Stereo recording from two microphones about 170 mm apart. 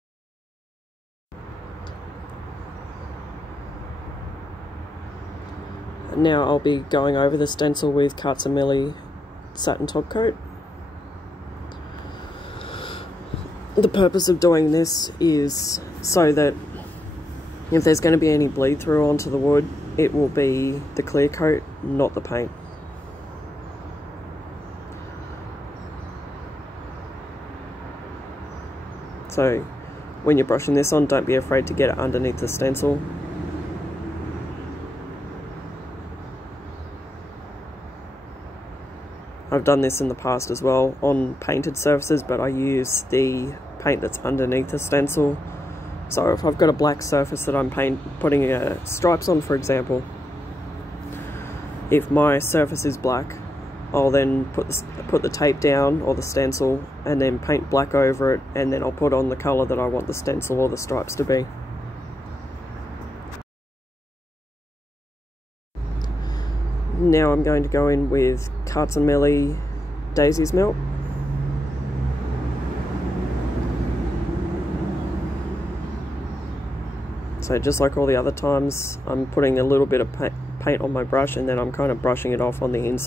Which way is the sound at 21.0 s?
15° left (ahead or behind).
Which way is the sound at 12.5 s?
30° left (ahead or behind).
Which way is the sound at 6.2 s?
25° left (ahead or behind).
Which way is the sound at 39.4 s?
15° left (ahead or behind).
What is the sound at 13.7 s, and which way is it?
Speech, 30° left (ahead or behind).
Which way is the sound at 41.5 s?
15° left (ahead or behind).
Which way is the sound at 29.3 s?
15° left (ahead or behind).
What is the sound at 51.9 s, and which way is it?
Speech, 15° left (ahead or behind).